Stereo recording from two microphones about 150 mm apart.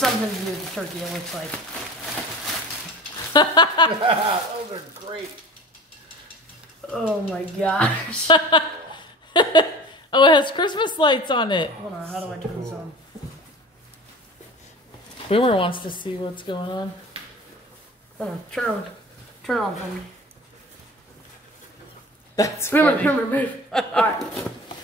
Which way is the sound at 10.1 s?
30° left (ahead or behind).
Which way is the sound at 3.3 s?
30° left (ahead or behind).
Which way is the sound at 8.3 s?
30° left (ahead or behind).